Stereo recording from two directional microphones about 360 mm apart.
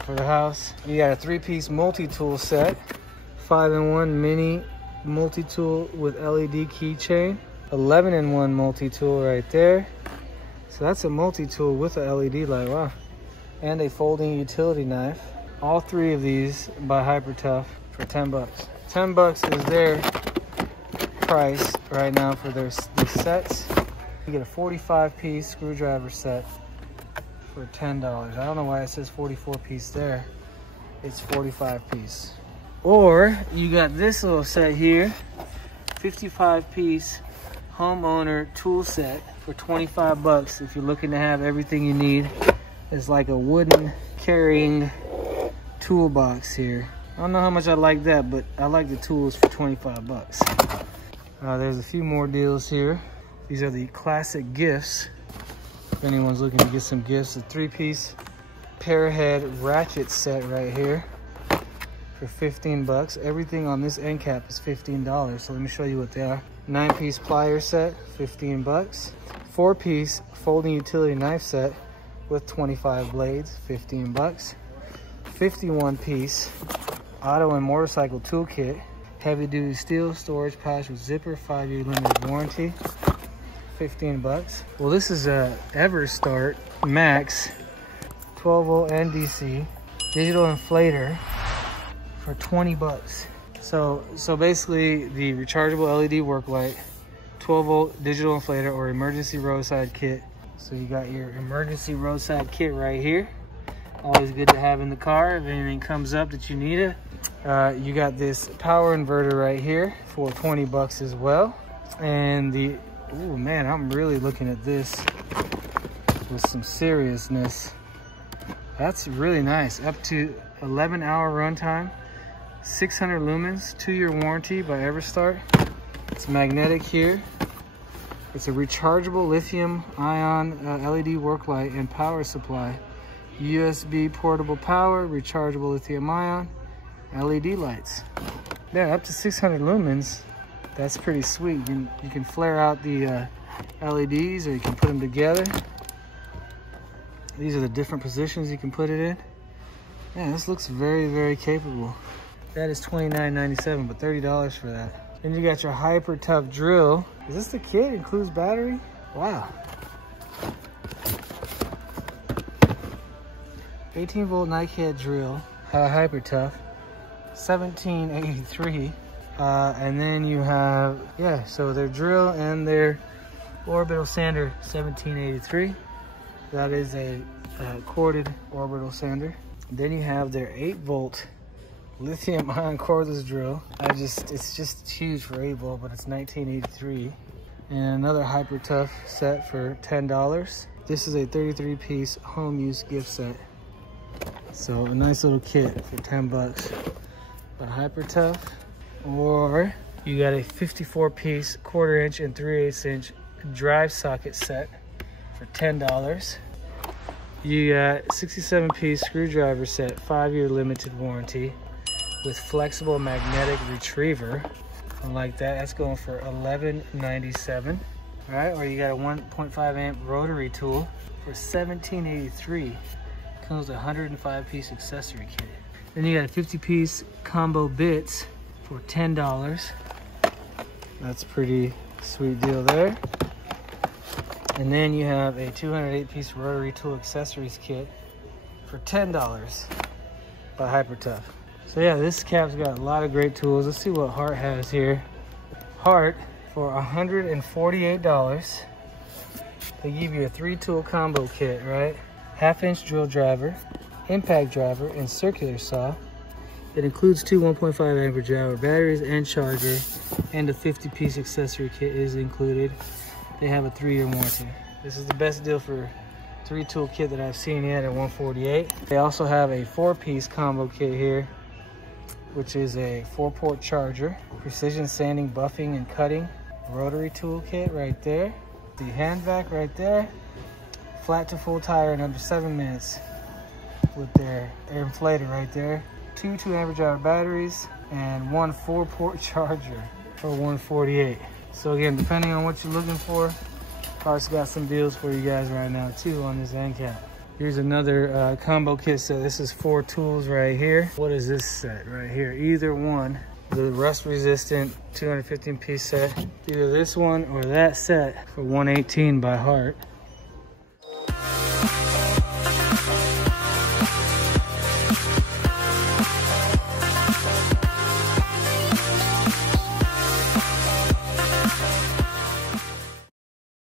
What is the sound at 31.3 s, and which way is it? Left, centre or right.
Speech, centre.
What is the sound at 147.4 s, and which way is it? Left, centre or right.
Speech, centre.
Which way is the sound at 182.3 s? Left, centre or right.
Centre.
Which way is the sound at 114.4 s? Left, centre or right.
Right.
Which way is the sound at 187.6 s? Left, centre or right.
Centre.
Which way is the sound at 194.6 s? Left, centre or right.
Centre.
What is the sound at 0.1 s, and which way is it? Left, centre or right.
Speech, centre.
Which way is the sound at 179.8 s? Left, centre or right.
Centre.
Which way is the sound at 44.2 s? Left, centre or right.
Centre.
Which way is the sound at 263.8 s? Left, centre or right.
Centre.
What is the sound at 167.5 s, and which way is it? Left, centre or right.
Speech, centre.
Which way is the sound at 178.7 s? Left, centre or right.
Centre.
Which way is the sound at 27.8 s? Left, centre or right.
Centre.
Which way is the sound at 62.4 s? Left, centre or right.
Centre.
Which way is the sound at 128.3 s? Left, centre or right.
Centre.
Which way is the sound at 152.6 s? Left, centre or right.
Centre.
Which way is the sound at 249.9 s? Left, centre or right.
Centre.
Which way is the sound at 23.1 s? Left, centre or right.
Centre.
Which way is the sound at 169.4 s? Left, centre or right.
Centre.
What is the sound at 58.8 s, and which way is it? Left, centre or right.
Speech, centre.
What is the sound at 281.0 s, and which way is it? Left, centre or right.
Speech, centre.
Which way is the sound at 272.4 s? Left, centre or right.
Centre.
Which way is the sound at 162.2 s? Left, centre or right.
Centre.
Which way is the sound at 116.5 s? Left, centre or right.
Right.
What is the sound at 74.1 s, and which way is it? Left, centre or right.
Speech, centre.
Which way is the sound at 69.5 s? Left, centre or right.
Centre.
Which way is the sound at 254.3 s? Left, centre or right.
Centre.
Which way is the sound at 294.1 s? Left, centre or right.
Centre.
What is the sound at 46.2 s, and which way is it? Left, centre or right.
A man's voice, centre.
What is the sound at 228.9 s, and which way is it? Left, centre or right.
Chop, centre.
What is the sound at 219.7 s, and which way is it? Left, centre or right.
Speech, right.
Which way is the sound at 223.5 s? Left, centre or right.
Centre.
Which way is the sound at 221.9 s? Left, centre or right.
Right.